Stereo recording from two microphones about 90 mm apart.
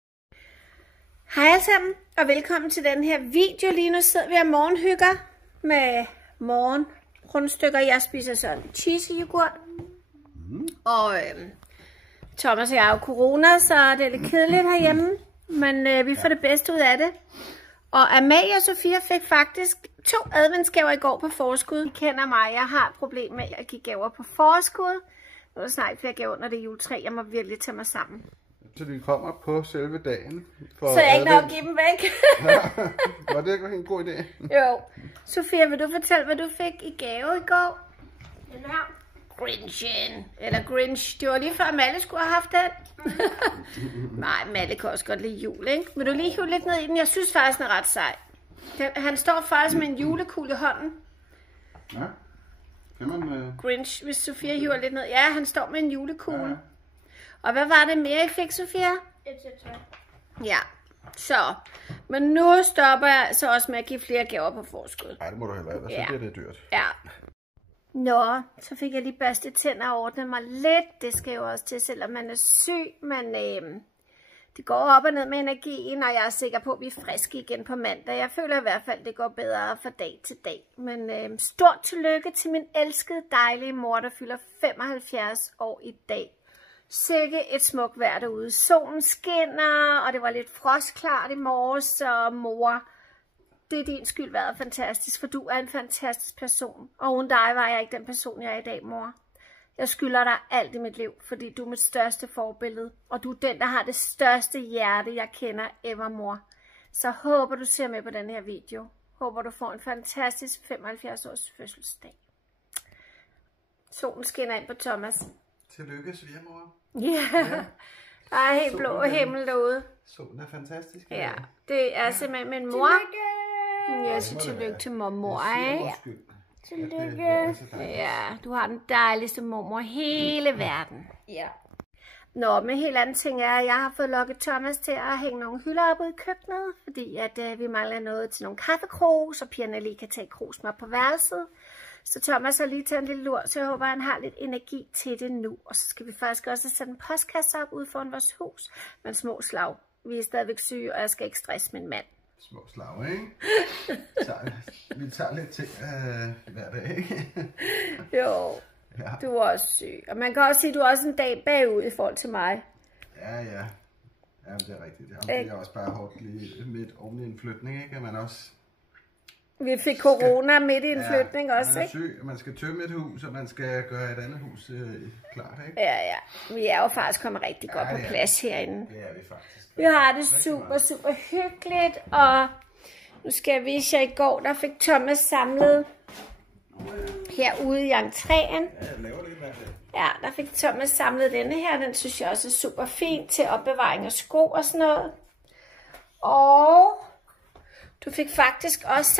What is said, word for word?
Hej alle sammen, og velkommen til den her video. Lige nu sidder vi og morgenhygger med morgenrundstykker. Jeg spiser sådan cheesy yoghurt. Mm. Og øhm, Thomas og jeg har jo corona, så det er lidt kedeligt herhjemme. Men øh, vi får det bedste ud af det. Og Amalie og Sofia fik faktisk to adventsgaver i går på forskud. I kender mig, jeg har et problem med at give gaver på forskud. Nu er der snart flere gaver under det juletræ. Jeg må virkelig tage mig sammen. Så de kommer på selve dagen. For så jeg ikke nok give dem væk. Ja, var det ikke en god idé? Jo. Sofia, vil du fortælle, hvad du fik i gave i går? Den her. Grinchen. Eller Grinch. Det var lige før Malle skulle have haft den. Nej, Malle kan også godt lide jul, ikke? Vil du lige hive lidt ned i den? Jeg synes faktisk, den er ret sej. Den, han står faktisk med en julekugle i hånden. Ja. Kan man... Uh... Grinch, hvis Sofia hiver lidt ned. Ja, han står med en julekugle. Ja. Og hvad var det mere, I fik, Sofia? Et sæt. Ja, så. Men nu stopper jeg så også med at give flere gaver på forskud. Nej, det må du heller ikke, så ja. Bliver det dyrt. Ja. Nå, så fik jeg lige børstet tænder og ordnet mig lidt. Det skal jo også til, selvom man er syg. Men øh, det går op og ned med energien, og jeg er sikker på, at vi er friske igen på mandag. Jeg føler i hvert fald, at det går bedre fra dag til dag. Men øh, stort tillykke til min elskede, dejlige mor, der fylder femoghalvfjerds år i dag. Sikke et smukt vejr derude. Solen skinner, og det var lidt frostklart i morges, så mor, det er din skyld været fantastisk, for du er en fantastisk person. Og uden dig var jeg ikke den person, jeg er i dag, mor. Jeg skylder dig alt i mit liv, fordi du er mit største forbillede, og du er den, der har det største hjerte, jeg kender ever, mor. Så håber du ser med på den her video. Håber du får en fantastisk femoghalvfjerds års fødselsdag. Solen skinner ind på Thomas. Tillykke, svigermor. Ja, ja. Der er helt blå himmel derude. Solen er fantastisk. Ja, ja. Det er ja. Simpelthen min mor. Tillykke! Jeg siger tillykke til mormor, ikke? Tillykke! Ja, du har den dejligste mormor i hele verden. Ja. Nå, men helt anden ting er, at jeg har fået lokket Thomas til at hænge nogle hylder op ude i køkkenet, fordi at øh, vi mangler noget til nogle kaffekrus, så pigerne lige kan tage krus med på værelset. Så Thomas har lige taget en lille lur, så jeg håber, han har lidt energi til det nu. Og så skal vi faktisk også sætte en postkasse op ude foran vores hus. Men små slag. Vi er stadigvæk syge, og jeg skal ikke stresse min mand. Små slag, ikke? Vi tager lidt ting øh, hver dag, ikke? Jo, ja. Du er også syg. Og man kan også sige, at du er også en dag bagud i forhold til mig. Ja, ja. Jamen, det er rigtigt. Jamen, det er også bare hårdt lige midt oven i en flytning, ikke? Man også... Vi fik corona skal, midt i en ja, flytning også, man er syg, ikke? Man skal tømme et hus, og man skal gøre et andet hus øh, klart, ikke? Ja, ja. Vi er jo faktisk kommet rigtig godt ja, på plads herinde. Det er vi faktisk. Vi har det super, super hyggeligt, og nu skal jeg vise jer i går, der fik Thomas samlet herude i entréen. Ja, jeg laver lidt af det. Ja, der fik Thomas samlet denne her, den synes jeg også er super fint til opbevaring af sko og sådan noget. Og... du fik faktisk også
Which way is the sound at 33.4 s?
5° left (ahead or behind).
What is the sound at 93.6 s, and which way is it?
A woman's voice, 30° left (ahead or behind).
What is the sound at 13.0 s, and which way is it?
A woman's voice, 30° right (ahead or behind).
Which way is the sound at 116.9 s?
20° left (ahead or behind).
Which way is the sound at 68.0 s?
20° left (ahead or behind).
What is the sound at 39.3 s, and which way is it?
A woman's voice, 10° left (ahead or behind).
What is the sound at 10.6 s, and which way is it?
A woman's voice, 5° left (ahead or behind).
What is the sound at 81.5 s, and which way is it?
A woman's voice, 20° left (ahead or behind).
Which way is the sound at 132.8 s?
30° left (ahead or behind).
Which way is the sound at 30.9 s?
20° right (ahead or behind).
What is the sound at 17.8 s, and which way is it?
A woman's voice, 65° left (ahead or behind).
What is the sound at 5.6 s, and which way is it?
A woman's voice, 25° right (ahead or behind).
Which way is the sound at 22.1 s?
20° left (ahead or behind).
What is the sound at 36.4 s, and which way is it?
A woman's voice, 10° left (ahead or behind).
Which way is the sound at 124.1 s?
5° left (ahead or behind).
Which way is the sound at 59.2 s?
15° left (ahead or behind).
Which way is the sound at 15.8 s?
20° left (ahead or behind).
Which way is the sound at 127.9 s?
Centre (ahead or behind).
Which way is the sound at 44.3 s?
10° left (ahead or behind).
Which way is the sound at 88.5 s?
25° left (ahead or behind).